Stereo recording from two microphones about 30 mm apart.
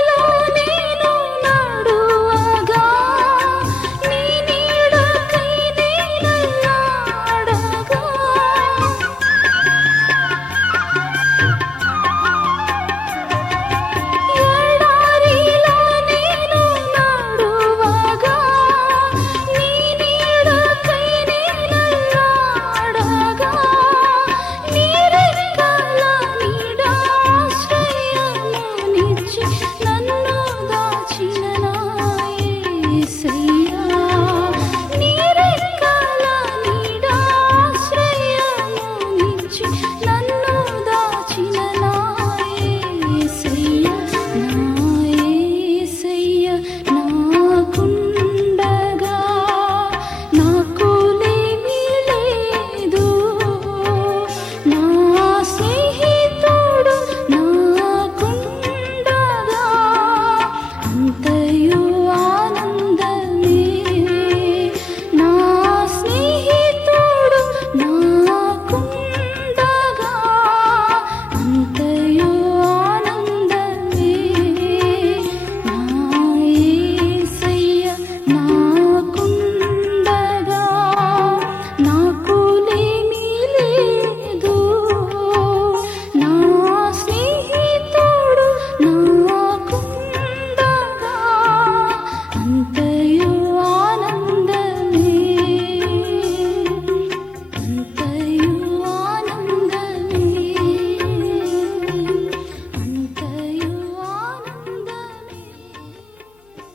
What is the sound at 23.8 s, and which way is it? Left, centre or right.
Singing, right.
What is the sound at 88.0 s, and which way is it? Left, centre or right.
Music, right.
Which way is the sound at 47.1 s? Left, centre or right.
Right.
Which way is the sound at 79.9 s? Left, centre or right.
Right.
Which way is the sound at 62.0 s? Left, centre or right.
Right.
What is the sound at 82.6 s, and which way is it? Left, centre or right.
Music, right.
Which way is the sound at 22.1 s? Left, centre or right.
Right.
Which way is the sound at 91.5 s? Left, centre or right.
Right.